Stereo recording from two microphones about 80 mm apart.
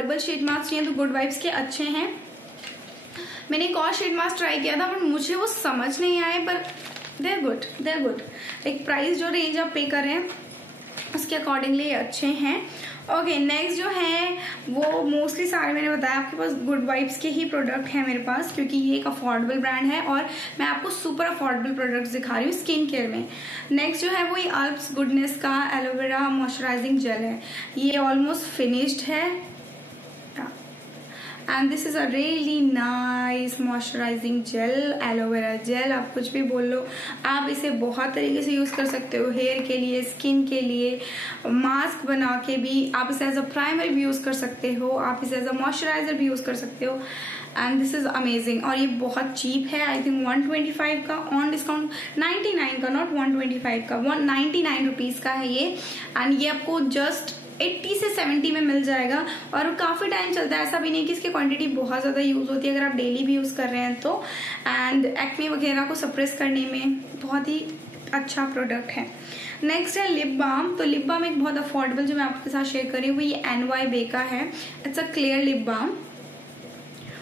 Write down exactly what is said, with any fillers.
Double shade mask चाहिए तो good vibes के अच्छे हैं। मैंने एक और शेड मास्क ट्राई किया था बट मुझे वो समझ नहीं आए, पर they are good, they are good. एक प्राइस जो रेंज आप पे कर रहे हैं उसके अकॉर्डिंगली अच्छे हैं। ओके, नेक्स्ट जो है वो मोस्टली सारे मैंने बताया आपके पास गुड वाइब्स के ही प्रोडक्ट है मेरे पास, क्योंकि ये एक अफोर्डेबल ब्रांड है और मैं आपको सुपर अफोर्डेबल प्रोडक्ट्स दिखा रही हूँ स्किन केयर में। नेक्स्ट जो है वो ये अल्प्स गुडनेस का एलोवेरा मॉइस्चराइजिंग जेल है। ये ऑलमोस्ट फिनिश्ड है and this is a really nice moisturising jail, aloe vera gel आप कुछ भी बोल लो। आप इसे बहुत तरीके से यूज कर सकते हो, हेयर के लिए, स्किन के लिए, मास्क बना के भी आप इसे एज अ प्राइमर भी यूज कर सकते हो, आप इसे एज अ मॉइस्चराइजर भी यूज कर सकते हो एंड दिस इज अमेजिंग। और ये बहुत चीप है, I think one twenty five का ऑन डिस्काउंट, नाइन्टी नाइन का, नॉट वन ट्वेंटी फाइव का, वन नाइन्टी नाइन रुपीज का है ये एंड ये आपको जस्ट अस्सी से सत्तर में मिल जाएगा और काफी टाइम चलता है। ऐसा भी नहीं कि इसकी क्वांटिटी बहुत ज्यादा यूज होती है अगर आप डेली भी यूज कर रहे हैं तो, एंड एक्ने वगैरह को सप्रेस करने में बहुत ही अच्छा प्रोडक्ट है। नेक्स्ट है लिप बाम। तो लिप बाम एक बहुत अफोर्डेबल जो मैं आपके साथ शेयर कर रही हूँ वो ये एन वाई बे का है। It's a clear lip balm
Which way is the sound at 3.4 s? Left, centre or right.
Centre.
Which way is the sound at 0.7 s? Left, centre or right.
Centre.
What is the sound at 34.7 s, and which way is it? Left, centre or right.
Speech, centre.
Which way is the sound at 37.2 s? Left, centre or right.
Centre.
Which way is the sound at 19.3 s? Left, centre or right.
Centre.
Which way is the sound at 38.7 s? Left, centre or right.
Centre.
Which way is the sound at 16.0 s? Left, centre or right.
Centre.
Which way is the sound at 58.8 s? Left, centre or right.
Centre.